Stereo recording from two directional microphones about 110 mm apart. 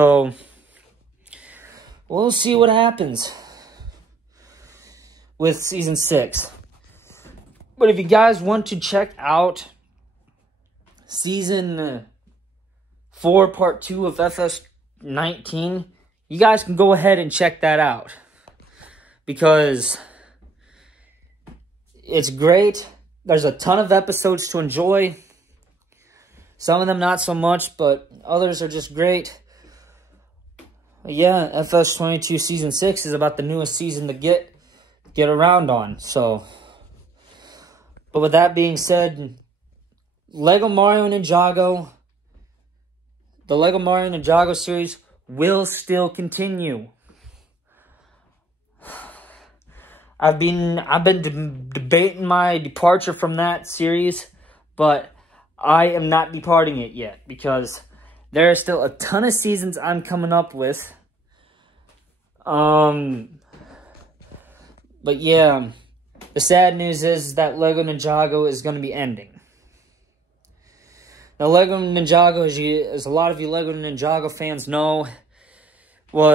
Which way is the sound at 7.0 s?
20° left (ahead or behind).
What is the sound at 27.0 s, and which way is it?
Speech, 10° right (ahead or behind).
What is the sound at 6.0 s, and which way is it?
A woman's voice, 20° right (ahead or behind).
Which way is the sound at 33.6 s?
40° right (ahead or behind).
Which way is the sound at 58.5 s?
20° right (ahead or behind).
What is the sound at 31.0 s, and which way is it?
Speech, 25° right (ahead or behind).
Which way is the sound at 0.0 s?
10° right (ahead or behind).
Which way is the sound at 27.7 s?
40° right (ahead or behind).